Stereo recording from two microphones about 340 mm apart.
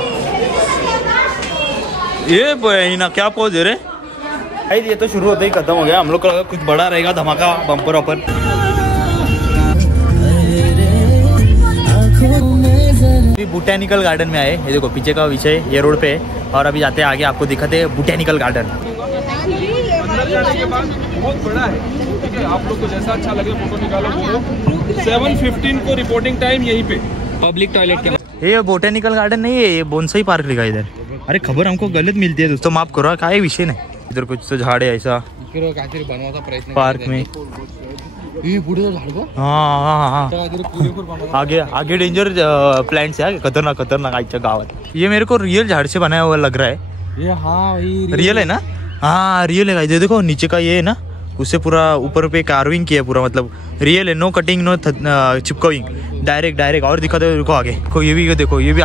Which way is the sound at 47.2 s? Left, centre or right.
Centre.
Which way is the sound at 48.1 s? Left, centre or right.
Centre.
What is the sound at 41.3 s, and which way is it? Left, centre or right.
A man's voice, centre.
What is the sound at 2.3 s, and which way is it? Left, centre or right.
Speech, centre.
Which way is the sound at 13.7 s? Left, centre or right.
Centre.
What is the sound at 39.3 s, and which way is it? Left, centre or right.
A man's voice, centre.